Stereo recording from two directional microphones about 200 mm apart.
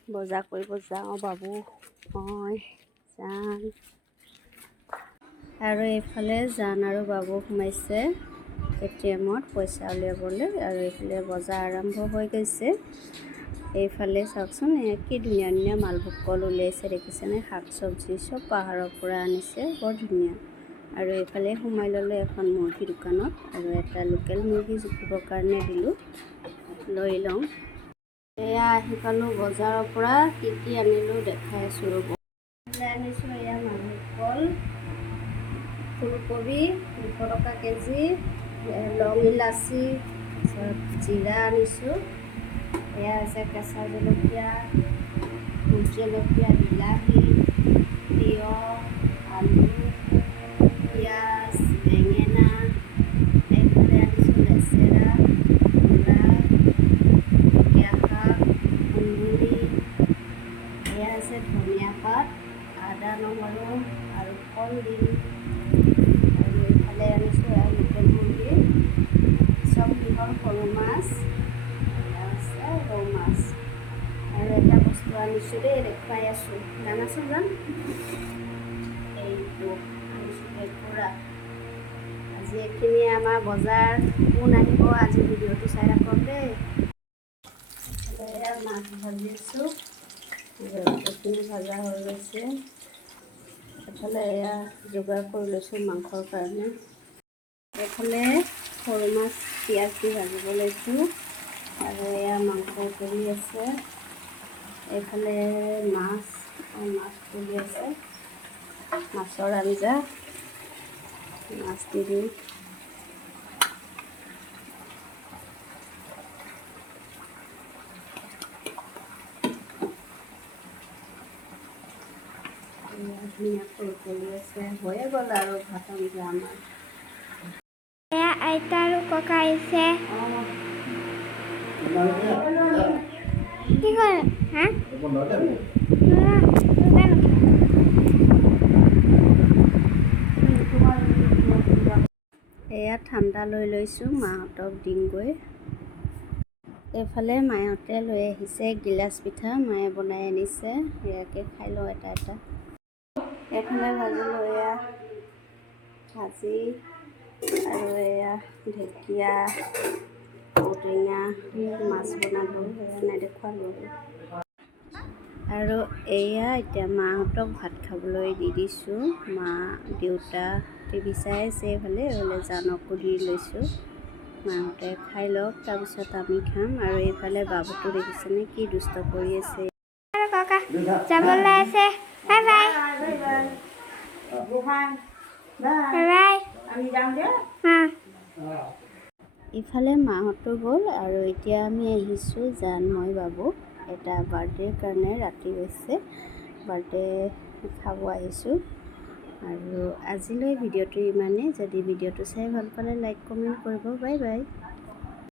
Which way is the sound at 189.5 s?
25° left (ahead or behind).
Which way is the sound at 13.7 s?
15° left (ahead or behind).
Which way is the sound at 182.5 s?
Centre (ahead or behind).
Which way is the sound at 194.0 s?
20° left (ahead or behind).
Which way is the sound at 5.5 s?
10° left (ahead or behind).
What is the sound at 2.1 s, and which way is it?
Speech, 15° right (ahead or behind).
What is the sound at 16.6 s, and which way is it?
A woman's voice, 15° left (ahead or behind).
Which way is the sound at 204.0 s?
20° left (ahead or behind).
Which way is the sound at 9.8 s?
20° left (ahead or behind).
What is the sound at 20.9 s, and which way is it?
A woman's voice, 10° left (ahead or behind).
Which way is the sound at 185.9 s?
5° right (ahead or behind).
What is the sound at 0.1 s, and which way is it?
Speech, 15° right (ahead or behind).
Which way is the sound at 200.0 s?
15° left (ahead or behind).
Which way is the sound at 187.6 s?
Centre (ahead or behind).